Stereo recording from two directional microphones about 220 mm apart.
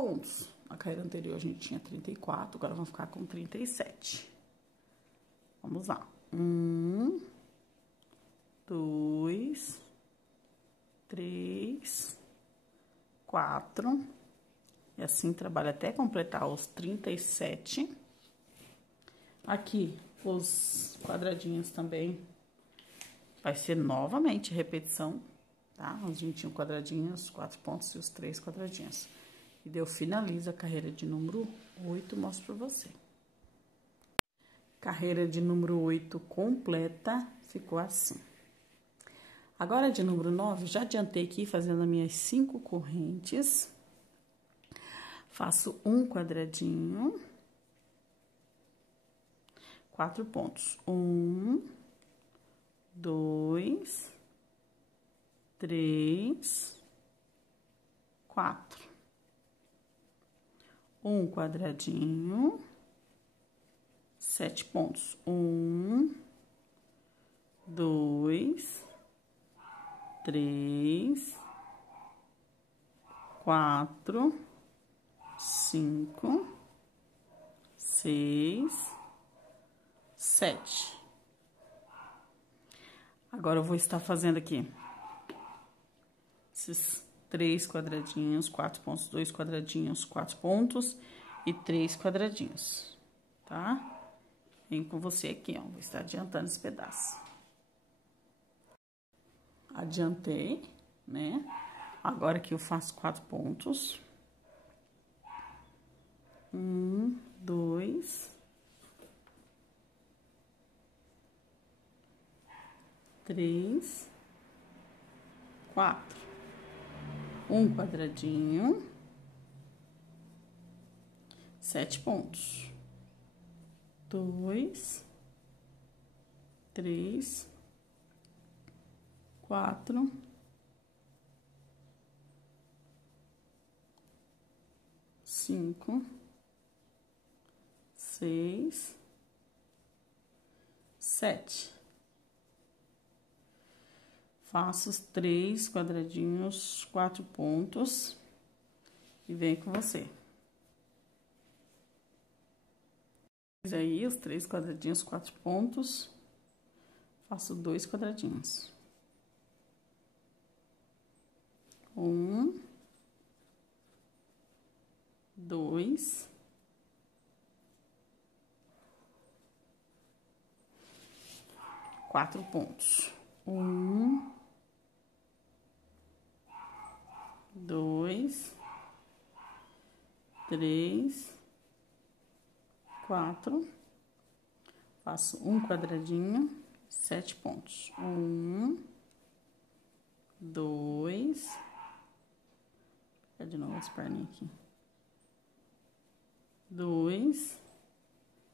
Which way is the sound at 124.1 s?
20° left (ahead or behind).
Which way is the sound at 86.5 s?
Centre (ahead or behind).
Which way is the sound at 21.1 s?
25° left (ahead or behind).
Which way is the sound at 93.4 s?
10° left (ahead or behind).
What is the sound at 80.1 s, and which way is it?
Speech, centre (ahead or behind).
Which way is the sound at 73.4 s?
10° left (ahead or behind).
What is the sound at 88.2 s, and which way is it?
Speech, 10° left (ahead or behind).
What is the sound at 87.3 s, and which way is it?
Speech, 10° left (ahead or behind).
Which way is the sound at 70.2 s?
10° left (ahead or behind).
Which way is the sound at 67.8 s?
10° left (ahead or behind).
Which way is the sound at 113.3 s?
20° left (ahead or behind).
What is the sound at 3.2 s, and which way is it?
Speech, 5° right (ahead or behind).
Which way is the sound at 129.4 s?
20° left (ahead or behind).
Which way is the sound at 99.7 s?
15° right (ahead or behind).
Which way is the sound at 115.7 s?
25° left (ahead or behind).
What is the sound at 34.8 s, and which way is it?
Speech, 15° right (ahead or behind).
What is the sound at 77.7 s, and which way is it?
Speech, 10° left (ahead or behind).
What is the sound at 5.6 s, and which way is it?
Speech, 10° left (ahead or behind).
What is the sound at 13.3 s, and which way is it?
Speech, 10° left (ahead or behind).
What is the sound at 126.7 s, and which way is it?
Speech, 20° left (ahead or behind).